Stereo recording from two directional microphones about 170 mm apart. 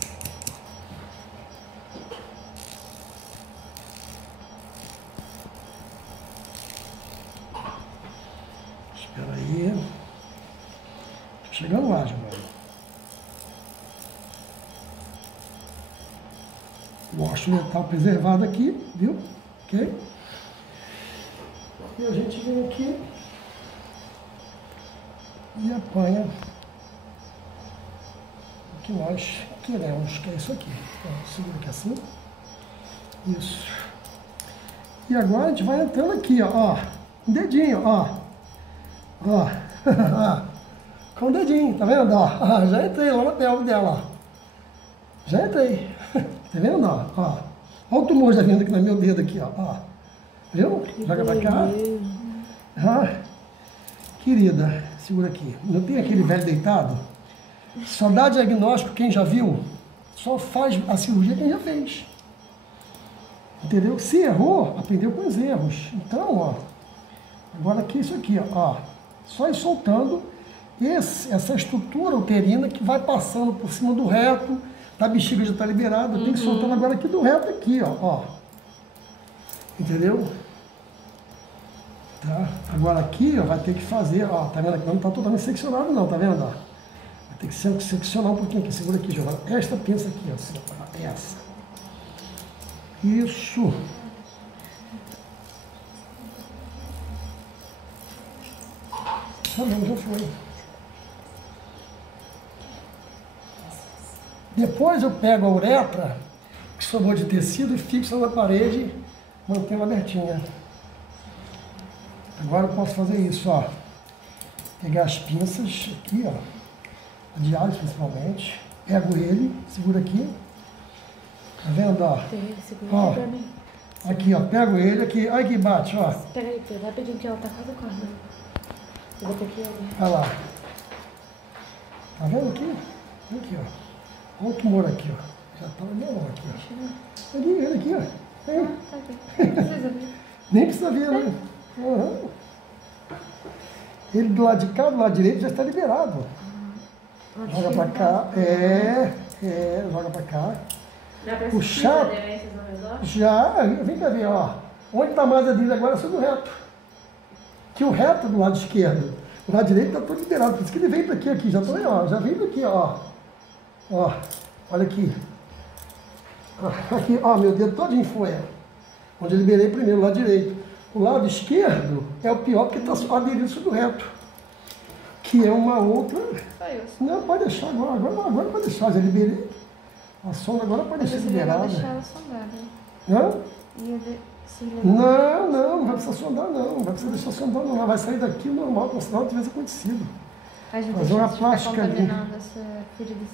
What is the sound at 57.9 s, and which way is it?
A woman's voice, 35° right (ahead or behind).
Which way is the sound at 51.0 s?
35° right (ahead or behind).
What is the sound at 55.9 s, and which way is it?
Speech, 35° right (ahead or behind).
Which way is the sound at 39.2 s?
20° right (ahead or behind).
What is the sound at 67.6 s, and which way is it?
A woman's voice, 30° right (ahead or behind).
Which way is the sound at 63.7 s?
25° right (ahead or behind).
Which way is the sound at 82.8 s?
35° right (ahead or behind).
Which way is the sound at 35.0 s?
30° right (ahead or behind).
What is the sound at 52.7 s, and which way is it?
A woman's voice, 30° right (ahead or behind).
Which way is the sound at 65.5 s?
30° right (ahead or behind).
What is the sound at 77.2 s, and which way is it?
A woman's voice, 25° right (ahead or behind).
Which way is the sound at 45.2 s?
25° right (ahead or behind).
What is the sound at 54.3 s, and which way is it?
Speech, 35° right (ahead or behind).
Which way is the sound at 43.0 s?
25° right (ahead or behind).